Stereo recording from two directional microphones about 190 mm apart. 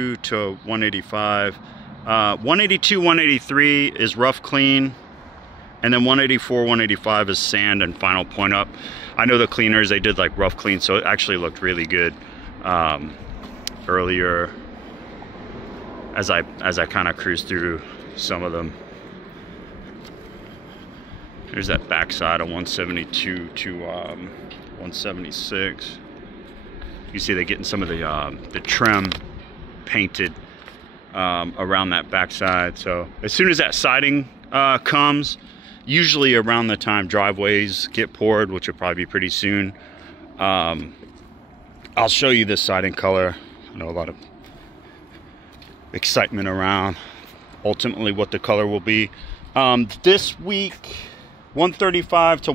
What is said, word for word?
to one eighty-five. Uh, one eighty-two, one eighty-three is rough clean, and then one eighty-four, one eighty-five is sand and final point up. I know the cleaners, they did like rough clean, so it actually looked really good um, earlier as I as I kind of cruised through some of them. Here's that backside of one seventy-two to um, one seventy-six. You see they're getting some of the uh, the trim painted um, around that backside. So as soon as that siding uh, comes, usually around the time driveways get poured, which will probably be pretty soon, um, I'll show you this siding color. I know a lot of excitement around ultimately what the color will be. Um, this week, one thirty-five to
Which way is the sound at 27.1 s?
10° left (ahead or behind).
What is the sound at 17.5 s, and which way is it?
Speech, 10° left (ahead or behind).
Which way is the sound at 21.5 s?
5° left (ahead or behind).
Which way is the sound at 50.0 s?
20° left (ahead or behind).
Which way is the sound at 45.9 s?
15° left (ahead or behind).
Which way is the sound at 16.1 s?
10° left (ahead or behind).